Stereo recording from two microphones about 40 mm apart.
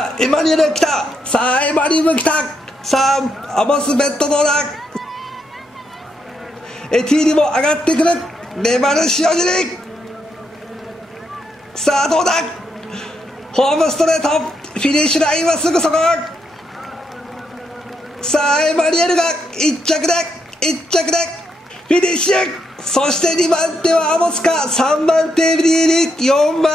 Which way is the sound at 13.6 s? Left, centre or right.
Centre.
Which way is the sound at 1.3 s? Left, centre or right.
Left.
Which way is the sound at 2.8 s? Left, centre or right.
Centre.